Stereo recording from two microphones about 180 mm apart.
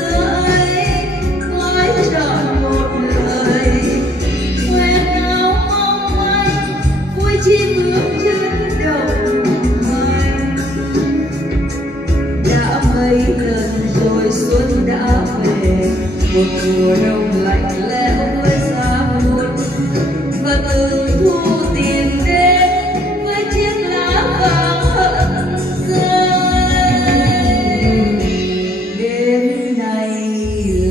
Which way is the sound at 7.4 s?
70° right (ahead or behind).